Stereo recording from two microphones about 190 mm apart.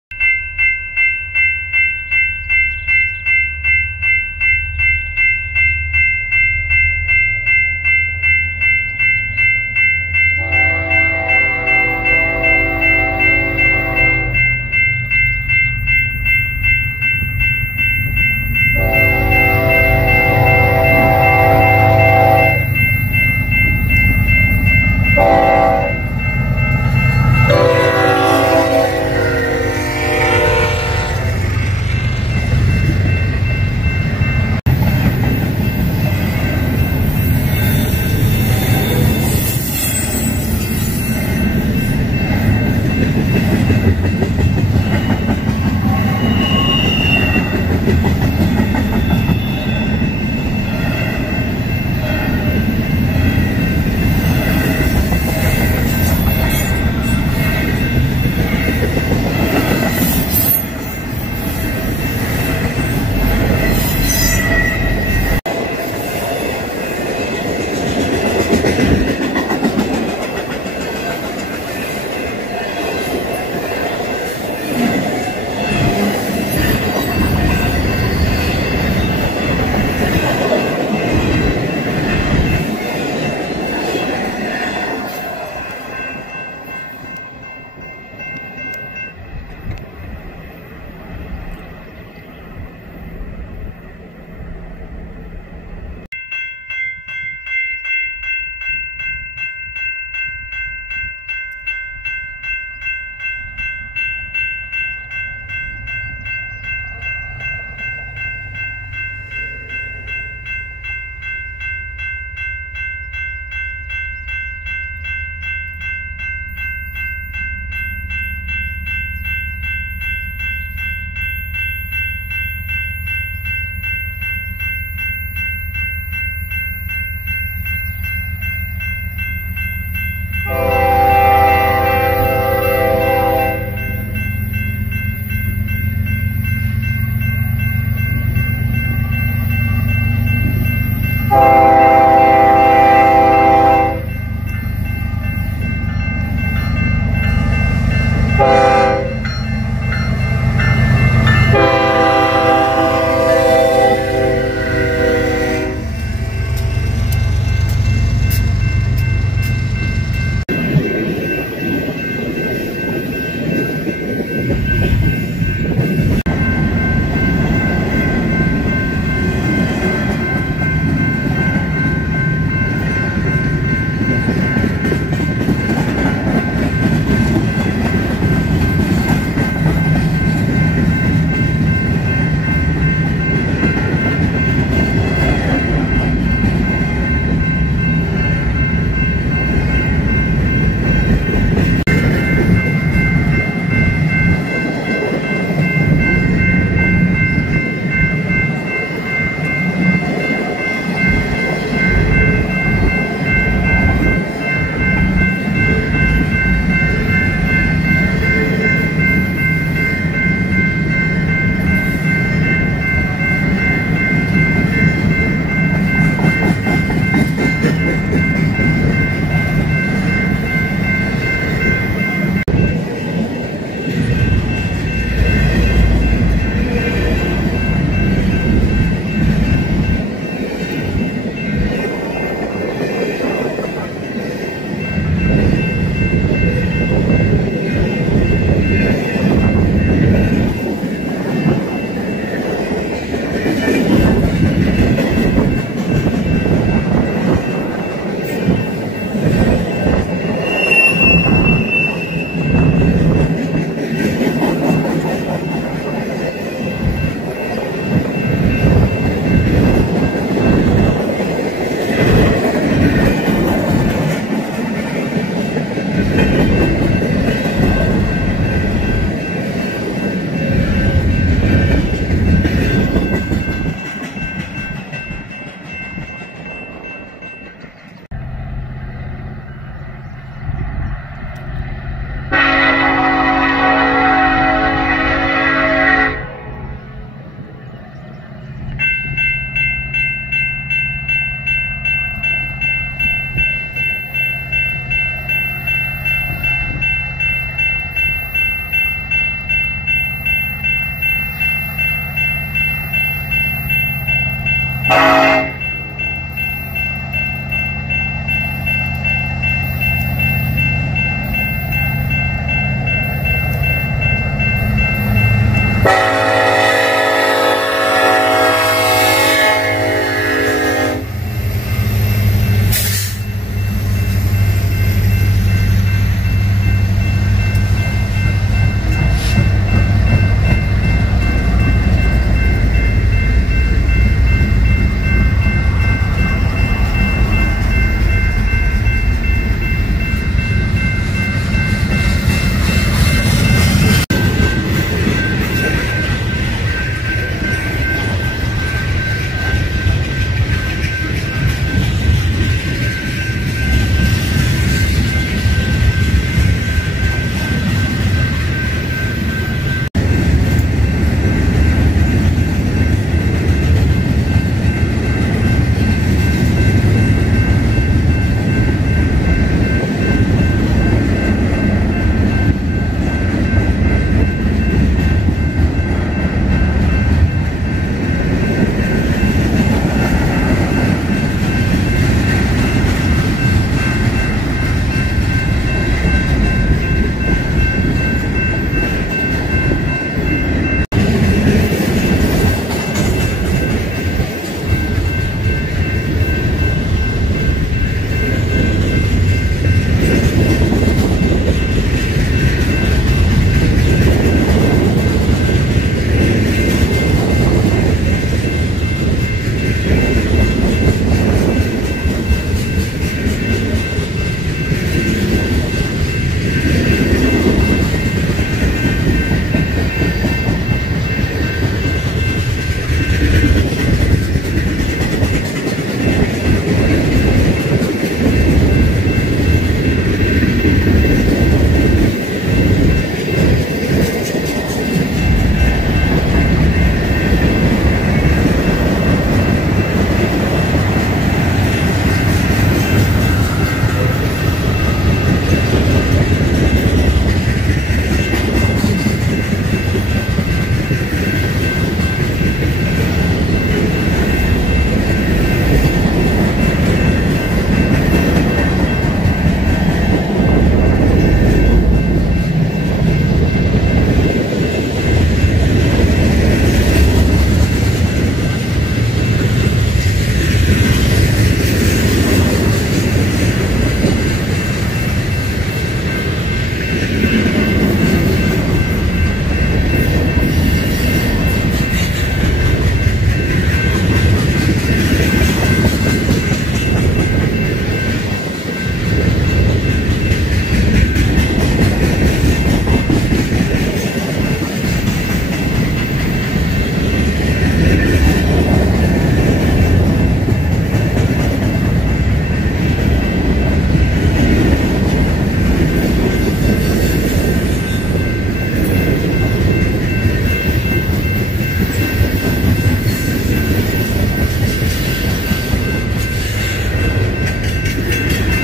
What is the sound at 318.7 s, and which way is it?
Train, 30° left (ahead or behind).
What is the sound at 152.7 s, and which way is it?
Train, 20° left (ahead or behind).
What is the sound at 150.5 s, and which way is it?
Train, centre (ahead or behind).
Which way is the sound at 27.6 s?
10° left (ahead or behind).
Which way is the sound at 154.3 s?
70° left (ahead or behind).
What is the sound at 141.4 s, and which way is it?
Music, centre (ahead or behind).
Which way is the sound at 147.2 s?
5° right (ahead or behind).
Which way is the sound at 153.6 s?
45° left (ahead or behind).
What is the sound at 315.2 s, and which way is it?
Train, centre (ahead or behind).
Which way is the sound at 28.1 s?
35° left (ahead or behind).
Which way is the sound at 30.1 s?
40° left (ahead or behind).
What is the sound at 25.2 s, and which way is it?
Train, centre (ahead or behind).